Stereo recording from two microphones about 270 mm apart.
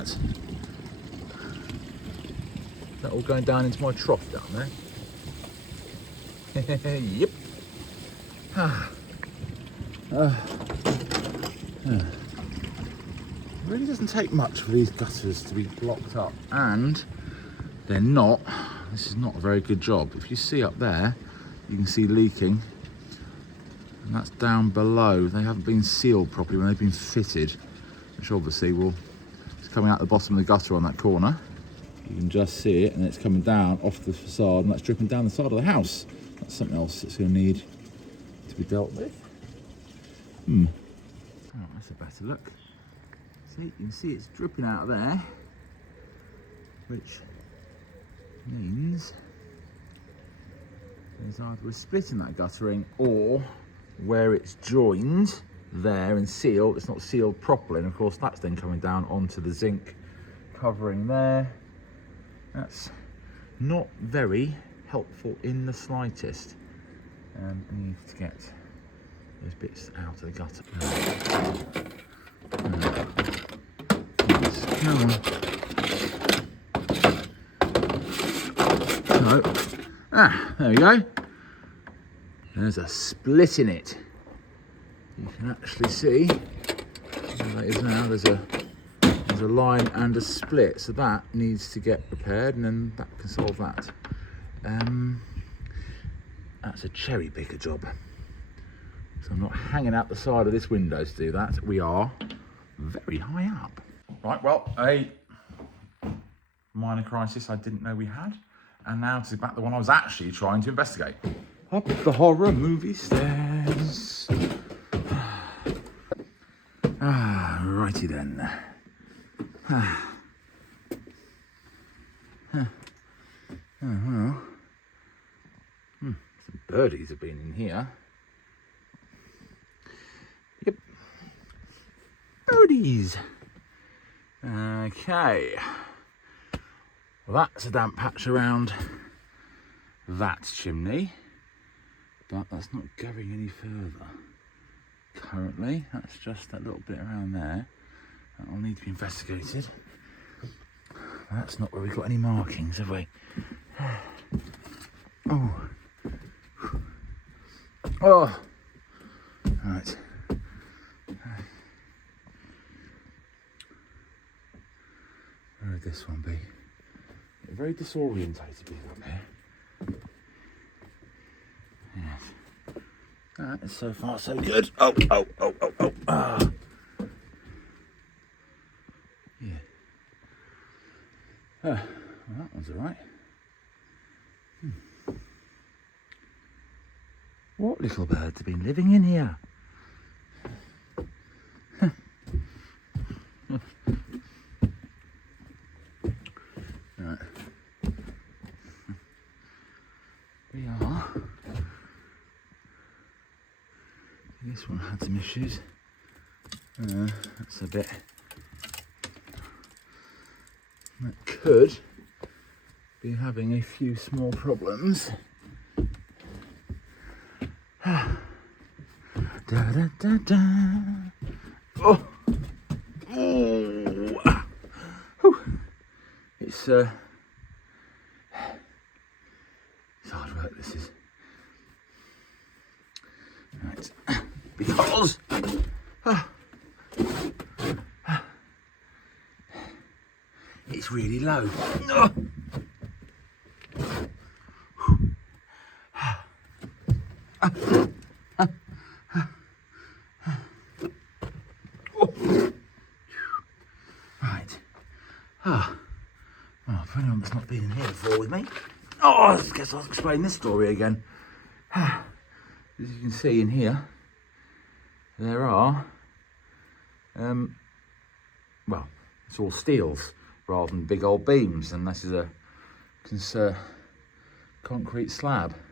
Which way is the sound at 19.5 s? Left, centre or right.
Centre.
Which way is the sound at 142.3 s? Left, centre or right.
Centre.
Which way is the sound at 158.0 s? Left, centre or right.
Centre.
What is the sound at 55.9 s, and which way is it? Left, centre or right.
Speech, centre.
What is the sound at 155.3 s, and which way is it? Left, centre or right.
Speech, centre.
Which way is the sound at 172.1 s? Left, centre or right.
Centre.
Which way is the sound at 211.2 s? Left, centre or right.
Centre.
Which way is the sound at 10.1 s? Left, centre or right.
Right.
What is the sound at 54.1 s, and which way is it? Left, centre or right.
Speech, left.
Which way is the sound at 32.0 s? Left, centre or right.
Centre.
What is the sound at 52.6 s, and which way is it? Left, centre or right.
Speech, left.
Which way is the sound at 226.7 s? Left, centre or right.
Left.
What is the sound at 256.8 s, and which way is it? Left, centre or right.
Speech, centre.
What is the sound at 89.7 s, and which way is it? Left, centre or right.
Speech, centre.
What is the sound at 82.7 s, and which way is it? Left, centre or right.
Speech, centre.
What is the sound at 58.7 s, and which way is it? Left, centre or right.
Speech, left.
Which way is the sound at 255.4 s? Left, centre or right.
Centre.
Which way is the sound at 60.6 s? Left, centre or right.
Left.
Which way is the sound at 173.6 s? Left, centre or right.
Centre.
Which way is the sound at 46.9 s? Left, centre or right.
Centre.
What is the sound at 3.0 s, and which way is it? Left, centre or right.
Speech, left.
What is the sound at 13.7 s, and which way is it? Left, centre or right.
Speech, centre.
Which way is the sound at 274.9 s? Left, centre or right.
Centre.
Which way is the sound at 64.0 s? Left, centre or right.
Centre.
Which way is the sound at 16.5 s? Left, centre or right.
Left.